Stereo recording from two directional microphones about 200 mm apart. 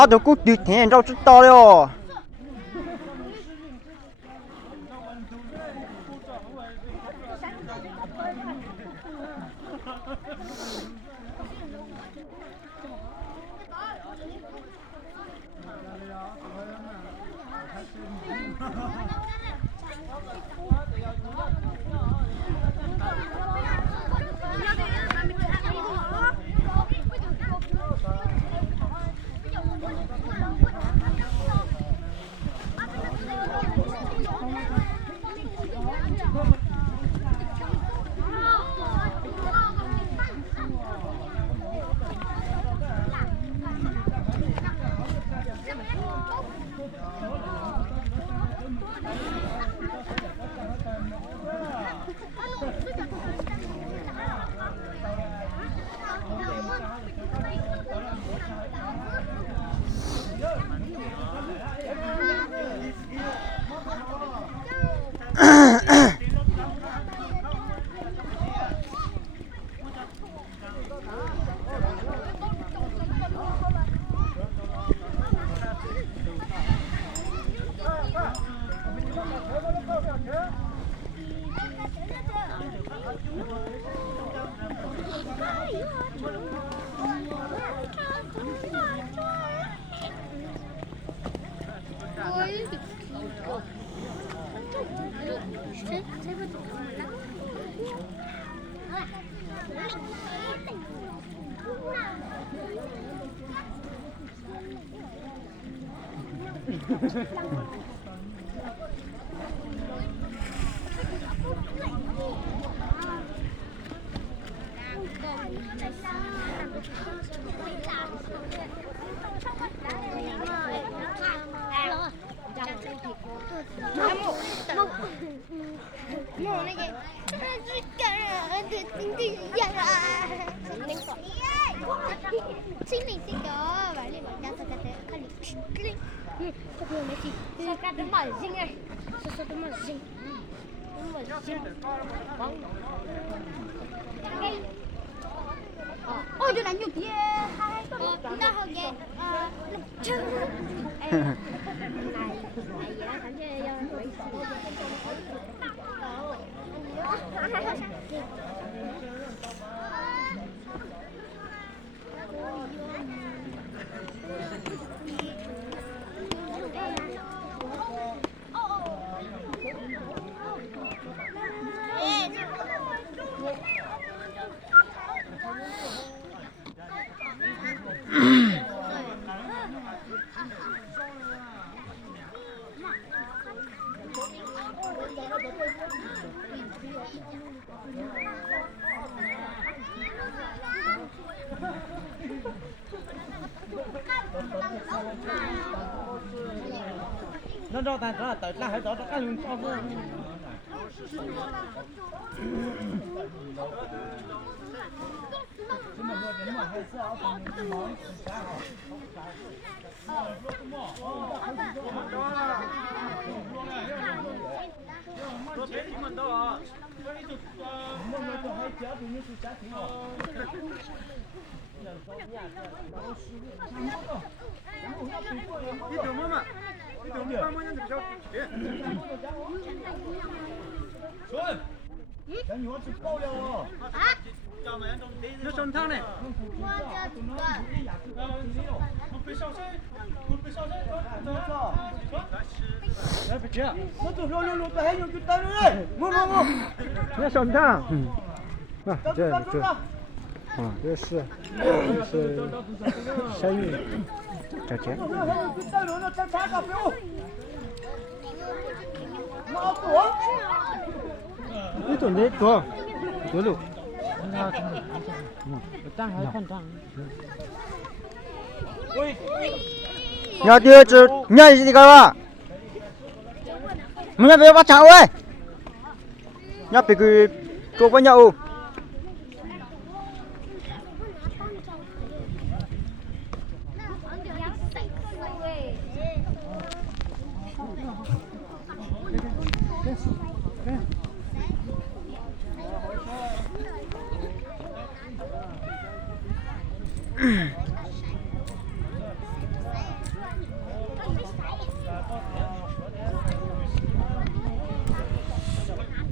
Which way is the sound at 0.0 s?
15° right (ahead or behind).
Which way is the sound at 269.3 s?
55° right (ahead or behind).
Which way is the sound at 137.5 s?
35° right (ahead or behind).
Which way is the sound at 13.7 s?
80° right.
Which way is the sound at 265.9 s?
15° right (ahead or behind).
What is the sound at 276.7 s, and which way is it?
A man's voice, 20° right (ahead or behind).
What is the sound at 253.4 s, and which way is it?
Speech, 15° left (ahead or behind).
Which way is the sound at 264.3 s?
5° right (ahead or behind).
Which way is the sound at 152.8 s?
40° right (ahead or behind).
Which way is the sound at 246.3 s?
25° right (ahead or behind).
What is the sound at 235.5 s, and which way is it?
A man's voice, 65° right (ahead or behind).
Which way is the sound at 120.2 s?
60° right (ahead or behind).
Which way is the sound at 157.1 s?
40° right (ahead or behind).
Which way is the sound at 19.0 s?
80° right.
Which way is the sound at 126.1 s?
35° right (ahead or behind).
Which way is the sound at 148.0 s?
40° right (ahead or behind).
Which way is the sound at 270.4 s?
15° right (ahead or behind).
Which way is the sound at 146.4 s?
10° right (ahead or behind).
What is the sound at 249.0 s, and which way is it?
Speech, 5° left (ahead or behind).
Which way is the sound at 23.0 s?
75° right (ahead or behind).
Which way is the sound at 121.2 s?
40° right (ahead or behind).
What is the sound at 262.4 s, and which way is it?
Speech, 30° left (ahead or behind).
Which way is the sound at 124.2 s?
20° right (ahead or behind).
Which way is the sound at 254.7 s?
10° right (ahead or behind).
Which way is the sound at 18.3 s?
60° right (ahead or behind).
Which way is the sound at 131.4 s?
75° right (ahead or behind).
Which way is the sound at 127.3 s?
35° right (ahead or behind).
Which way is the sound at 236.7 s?
55° right (ahead or behind).